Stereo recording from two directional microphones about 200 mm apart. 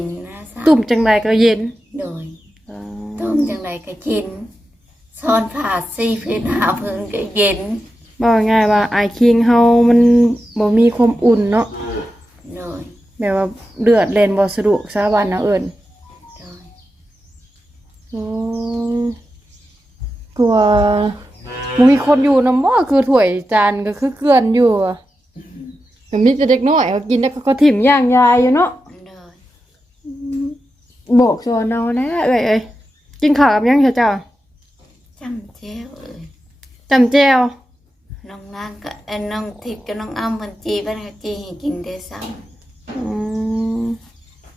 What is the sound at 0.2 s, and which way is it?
Speech, 10° right (ahead or behind).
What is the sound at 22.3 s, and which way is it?
A woman's voice, 10° right (ahead or behind).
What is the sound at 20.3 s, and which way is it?
Speech, 20° right (ahead or behind).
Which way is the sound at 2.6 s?
Centre (ahead or behind).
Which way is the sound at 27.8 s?
10° left (ahead or behind).